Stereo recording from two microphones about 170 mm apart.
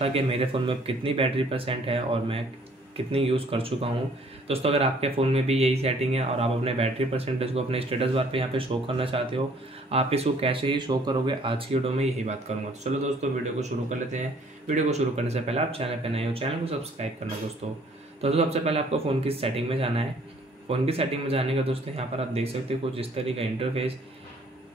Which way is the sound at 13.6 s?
45° right (ahead or behind).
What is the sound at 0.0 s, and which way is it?
Speech, 35° right (ahead or behind).